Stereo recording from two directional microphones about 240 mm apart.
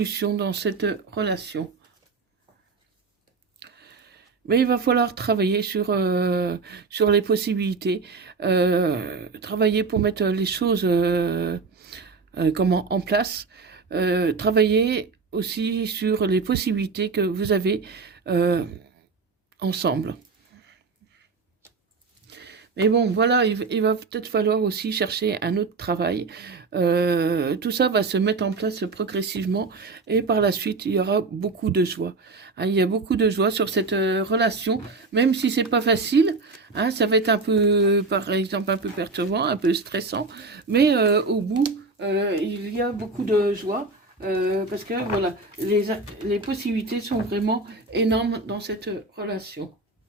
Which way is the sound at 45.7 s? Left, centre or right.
Right.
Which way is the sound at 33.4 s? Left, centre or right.
Right.